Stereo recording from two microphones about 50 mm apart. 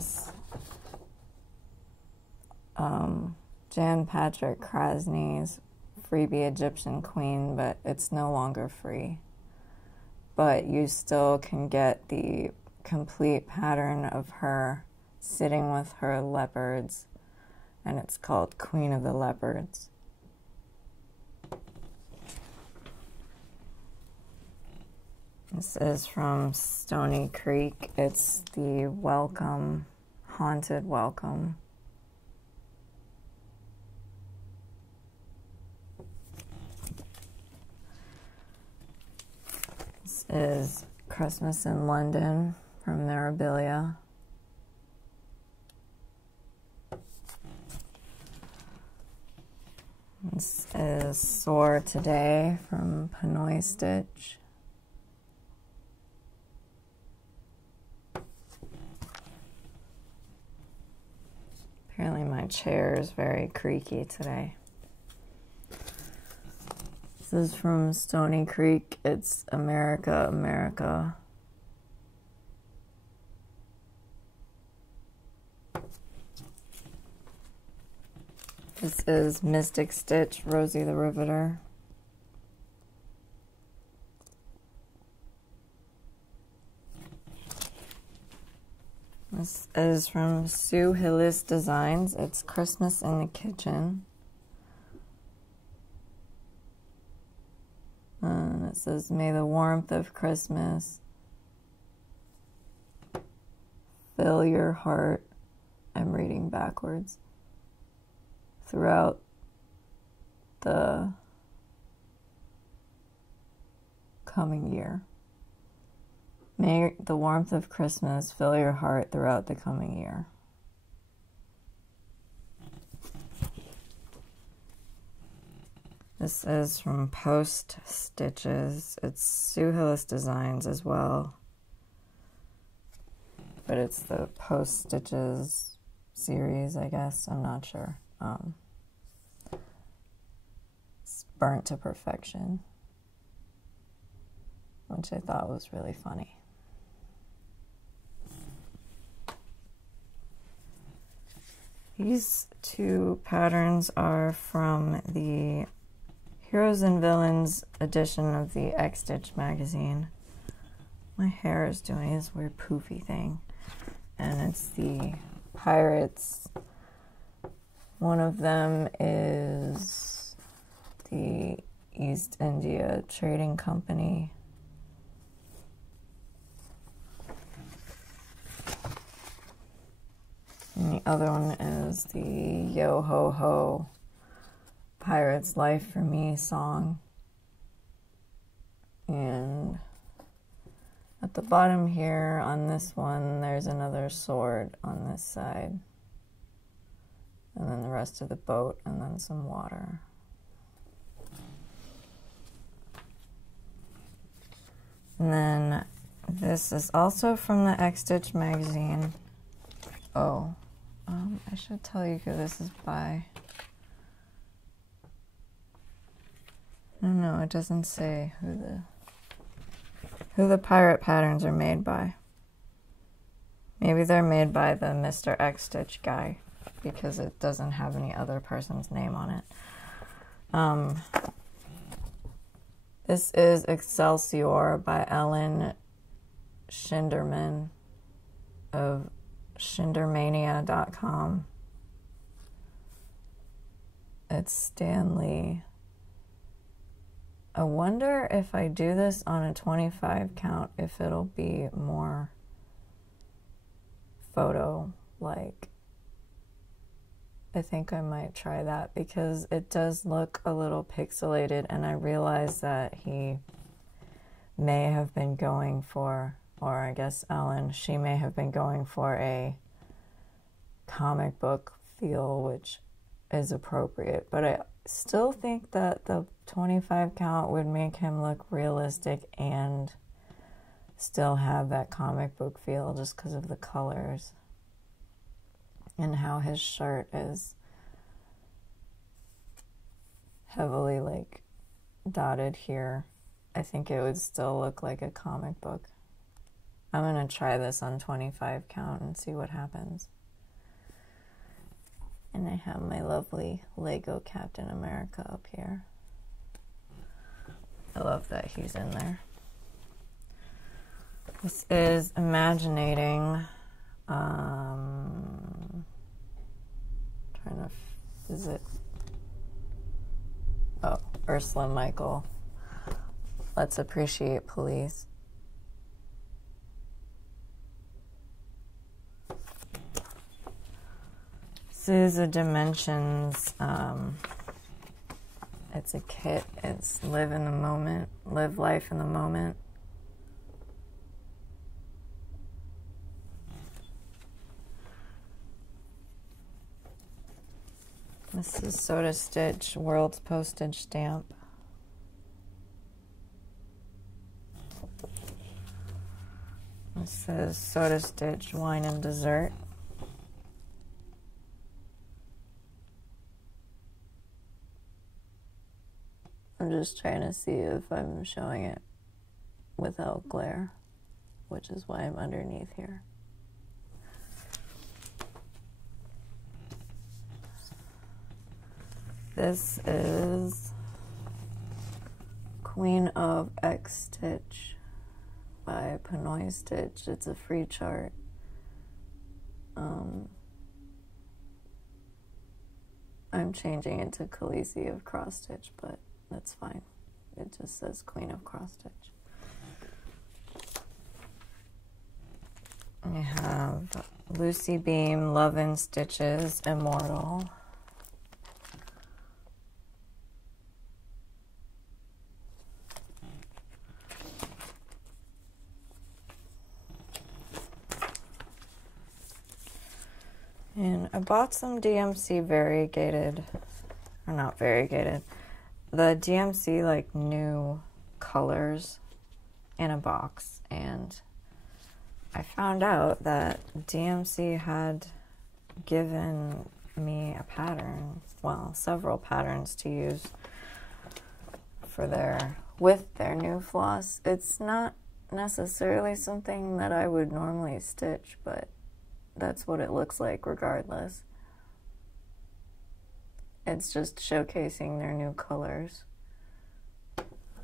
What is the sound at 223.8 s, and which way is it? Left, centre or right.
Speech, left.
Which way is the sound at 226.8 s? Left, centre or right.
Left.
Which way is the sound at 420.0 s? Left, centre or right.
Left.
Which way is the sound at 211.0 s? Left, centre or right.
Centre.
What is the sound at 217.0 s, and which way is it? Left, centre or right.
Speech, left.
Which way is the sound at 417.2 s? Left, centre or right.
Left.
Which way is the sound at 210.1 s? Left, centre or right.
Centre.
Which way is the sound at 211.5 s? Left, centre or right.
Centre.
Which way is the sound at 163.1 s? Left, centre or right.
Left.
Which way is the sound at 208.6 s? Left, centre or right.
Centre.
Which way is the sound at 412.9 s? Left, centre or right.
Left.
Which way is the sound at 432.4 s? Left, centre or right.
Left.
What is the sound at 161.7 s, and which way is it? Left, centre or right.
Speech, left.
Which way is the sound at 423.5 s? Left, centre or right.
Left.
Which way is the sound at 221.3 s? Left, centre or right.
Left.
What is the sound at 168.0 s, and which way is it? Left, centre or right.
Speech, left.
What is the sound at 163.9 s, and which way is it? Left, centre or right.
Dog, centre.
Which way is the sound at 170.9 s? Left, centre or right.
Left.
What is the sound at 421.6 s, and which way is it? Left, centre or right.
Speech, centre.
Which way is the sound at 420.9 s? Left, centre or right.
Centre.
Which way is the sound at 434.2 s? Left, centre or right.
Left.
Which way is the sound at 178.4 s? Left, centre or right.
Left.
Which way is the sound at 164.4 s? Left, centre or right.
Left.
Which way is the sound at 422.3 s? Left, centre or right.
Left.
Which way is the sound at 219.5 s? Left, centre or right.
Centre.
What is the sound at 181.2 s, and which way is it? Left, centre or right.
Speech, centre.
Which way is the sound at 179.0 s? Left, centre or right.
Centre.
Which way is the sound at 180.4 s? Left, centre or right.
Centre.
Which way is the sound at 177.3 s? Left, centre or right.
Centre.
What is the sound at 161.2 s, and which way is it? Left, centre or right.
Speech, left.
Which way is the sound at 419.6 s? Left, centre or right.
Left.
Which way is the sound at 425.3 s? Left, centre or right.
Left.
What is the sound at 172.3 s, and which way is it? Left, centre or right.
Speech, left.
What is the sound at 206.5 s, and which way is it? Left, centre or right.
Speech, left.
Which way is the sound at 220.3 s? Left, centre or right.
Left.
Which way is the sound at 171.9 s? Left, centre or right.
Centre.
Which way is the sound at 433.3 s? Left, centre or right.
Left.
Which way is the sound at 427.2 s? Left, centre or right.
Left.